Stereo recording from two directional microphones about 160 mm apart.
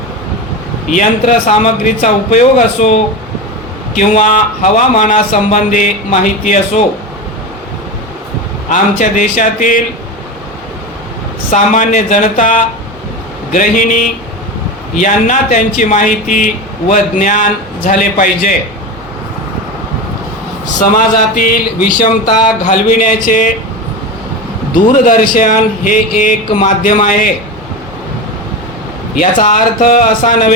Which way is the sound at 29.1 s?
55° left (ahead or behind).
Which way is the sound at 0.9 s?
50° left (ahead or behind).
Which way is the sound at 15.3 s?
50° left (ahead or behind).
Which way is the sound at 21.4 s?
60° left (ahead or behind).